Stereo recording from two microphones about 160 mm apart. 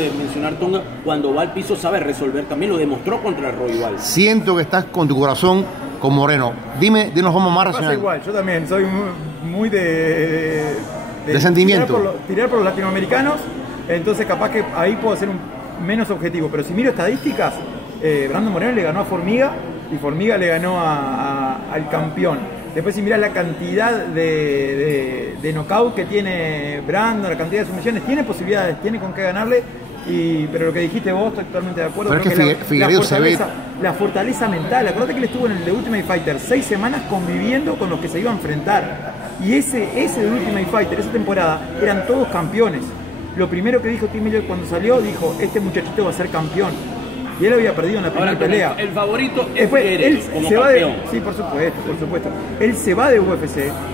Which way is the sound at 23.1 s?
15° left (ahead or behind).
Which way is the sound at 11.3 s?
20° right (ahead or behind).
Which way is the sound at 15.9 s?
10° left (ahead or behind).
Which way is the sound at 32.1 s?
25° right (ahead or behind).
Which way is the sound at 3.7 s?
25° right (ahead or behind).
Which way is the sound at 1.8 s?
15° right (ahead or behind).